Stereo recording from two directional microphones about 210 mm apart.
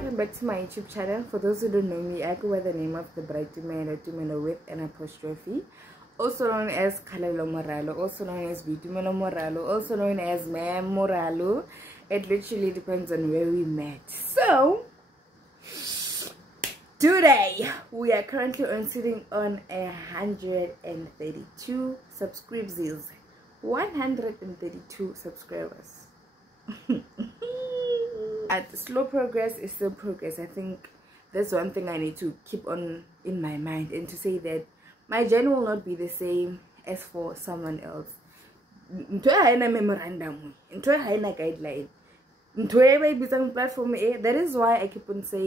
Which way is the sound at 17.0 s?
15° right (ahead or behind).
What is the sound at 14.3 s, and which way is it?
Speech, 10° right (ahead or behind).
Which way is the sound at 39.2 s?
20° right (ahead or behind).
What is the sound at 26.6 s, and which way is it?
Laughter, 15° right (ahead or behind).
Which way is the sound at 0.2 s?
10° right (ahead or behind).